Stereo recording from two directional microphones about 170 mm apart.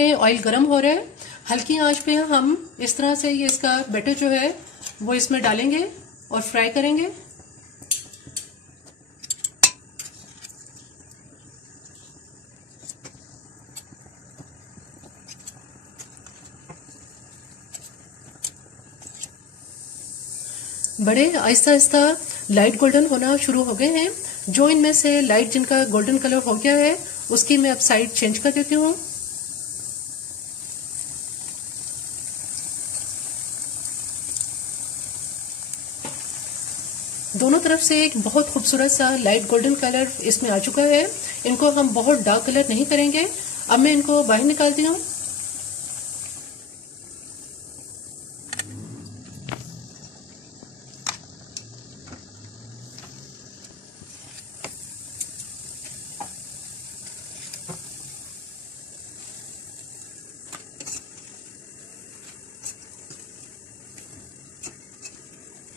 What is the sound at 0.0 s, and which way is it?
A woman's voice, 45° left (ahead or behind).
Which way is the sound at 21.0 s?
50° left (ahead or behind).